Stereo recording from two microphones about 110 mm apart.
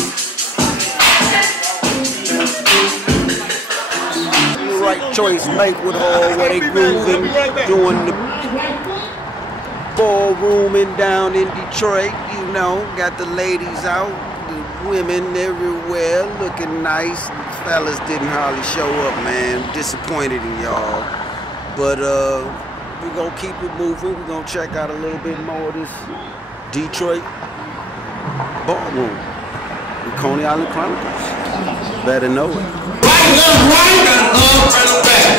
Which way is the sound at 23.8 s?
Centre (ahead or behind).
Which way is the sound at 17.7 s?
10° left (ahead or behind).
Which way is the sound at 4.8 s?
10° left (ahead or behind).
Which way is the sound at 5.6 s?
25° left (ahead or behind).